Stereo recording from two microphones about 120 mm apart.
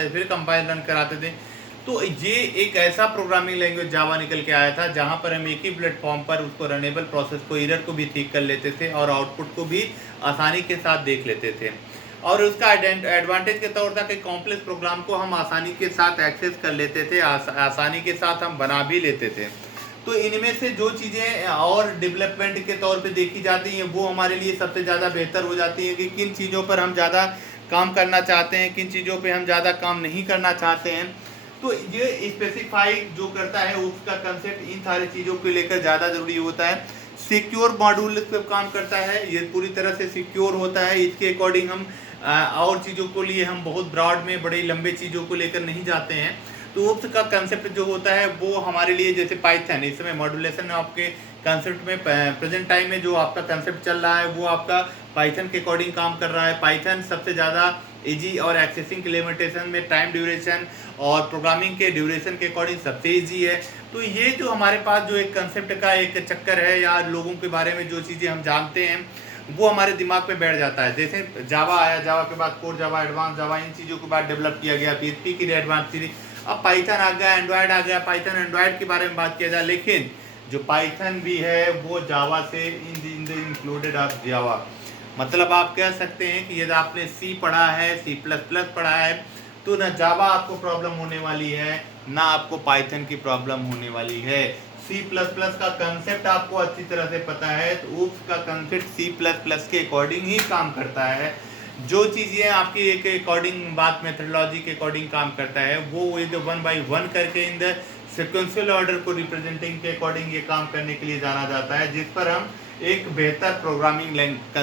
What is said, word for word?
फिर compile run कराते थे। तो ये एक ऐसा प्रोग्रामिंग लैंग्वेज जावा निकल के आया था जहाँ पर हम एक ही प्लेटफॉर्म पर उसको रनेबल प्रोसेस को, एरर को भी ठीक कर लेते थे और आउटपुट को भी आसानी के साथ देख लेते थे। और उसका एडवांटेज के तौर था कि कॉम्प्लेक्स प्रोग्राम को हम आसानी के साथ एक्सेस कर लेते थे, आस, आसानी के साथ हम बना भी लेते थे। तो इनमें से जो चीज़ें और डेवलपमेंट के तौर पे देखी जाती हैं वो हमारे लिए सबसे ज़्यादा बेहतर हो जाती है कि किन चीज़ों पर हम ज़्यादा काम करना चाहते हैं, किन चीज़ों पे हम ज़्यादा काम नहीं करना चाहते हैं। तो ये स्पेसिफाई जो करता है उसका कंसेप्ट इन सारी चीज़ों को लेकर ज़्यादा ज़रूरी होता है। सिक्योर मॉड्यूल इस पर काम करता है, ये पूरी तरह से सिक्योर होता है। इसके अकॉर्डिंग हम आ, और चीज़ों को लिए हम बहुत ब्रॉड में बड़े लंबे चीज़ों को लेकर नहीं जाते हैं। तो उसका कंसेप्ट जो होता है वो हमारे लिए, जैसे पाइथन इस समय मॉड्यूलेशन आपके कंसेप्ट में प्रेजेंट टाइम में जो आपका कंसेप्ट चल रहा है वो आपका पाइथन के अकॉर्डिंग काम कर रहा है। पाइथन सबसे ज़्यादा इजी और एक्सेसिंग लिमिटेशन में टाइम ड्यूरेशन और प्रोग्रामिंग के ड्यूरेशन के अकॉर्डिंग सबसे इजी है। तो ये जो हमारे पास जो एक कंसेप्ट का एक चक्कर है या लोगों के बारे में जो चीज़ें हम जानते हैं वो हमारे दिमाग में बैठ जाता है। जैसे जावा आया, जावा के बाद कोर जावा, एडवांस जावा, इन चीज़ों के बाद डेवलप किया गया पीएचपी की एडवांस सीरीज। अब पाइथन आ गया, एंड्रॉयड आ गया, पाइथन एंड्रॉयड के बारे में बात किया जाए, लेकिन जो पाइथन भी है वो जावा से in the included of Java. मतलब आप कह सकते हैं कि यदि आपने सी पढ़ा है, सी प्लस प्लस पढ़ा है, तो ना जावा आपको प्रॉब्लम होने वाली है ना आपको पाइथन की प्रॉब्लम होने वाली है। सी प्लस प्लस का कंसेप्ट आपको अच्छी तरह से पता है तो उसका कंसेप्ट सी प्लस प्लस के अकॉर्डिंग ही काम करता है। जो चीज़ें आपकी एक अकॉर्डिंग बात मेथडोलॉजी के अकॉर्डिंग काम करता है वो ये वन बाई वन करके इन द सिक्वेंशियल ऑर्डर को रिप्रेजेंटिंग के अकॉर्डिंग ये काम करने के लिए जाना जाता है, जिस पर हम एक बेहतर प्रोग्रामिंग लैंग्वेज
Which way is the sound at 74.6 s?
25° left (ahead or behind).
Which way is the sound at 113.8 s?
25° left (ahead or behind).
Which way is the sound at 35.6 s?
25° left (ahead or behind).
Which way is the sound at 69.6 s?
20° left (ahead or behind).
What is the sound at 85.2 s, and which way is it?
Speech, 30° left (ahead or behind).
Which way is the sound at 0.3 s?
15° left (ahead or behind).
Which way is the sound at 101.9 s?
30° left (ahead or behind).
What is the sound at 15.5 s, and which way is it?
A man's voice, 10° left (ahead or behind).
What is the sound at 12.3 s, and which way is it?
A man's voice, 20° left (ahead or behind).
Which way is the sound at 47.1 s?
20° left (ahead or behind).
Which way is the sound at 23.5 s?
15° left (ahead or behind).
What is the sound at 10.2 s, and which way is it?
Speech, 15° left (ahead or behind).